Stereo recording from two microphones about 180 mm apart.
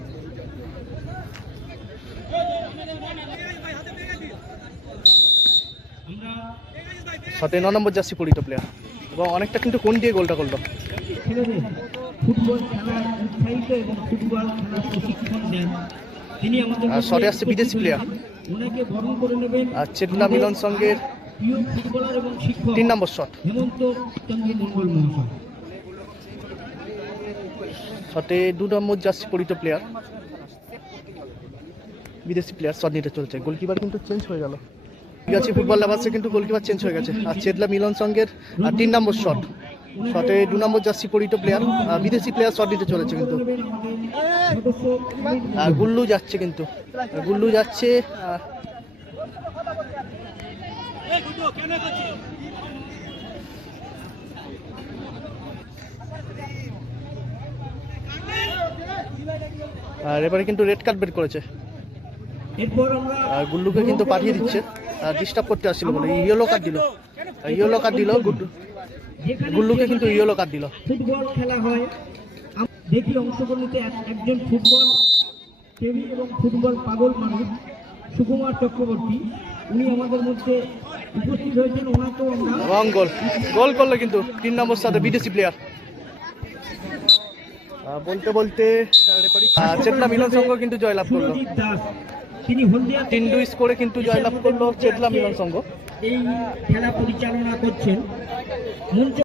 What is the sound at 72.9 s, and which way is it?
A man's voice, 25° right (ahead or behind).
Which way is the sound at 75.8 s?
25° right (ahead or behind).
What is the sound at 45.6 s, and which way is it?
Speech, centre (ahead or behind).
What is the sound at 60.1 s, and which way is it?
Speech, 5° right (ahead or behind).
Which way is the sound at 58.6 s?
30° left (ahead or behind).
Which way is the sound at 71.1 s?
60° left (ahead or behind).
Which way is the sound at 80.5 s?
30° right (ahead or behind).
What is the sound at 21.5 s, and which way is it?
A man's voice, 30° right (ahead or behind).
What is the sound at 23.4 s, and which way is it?
A man's voice, 30° right (ahead or behind).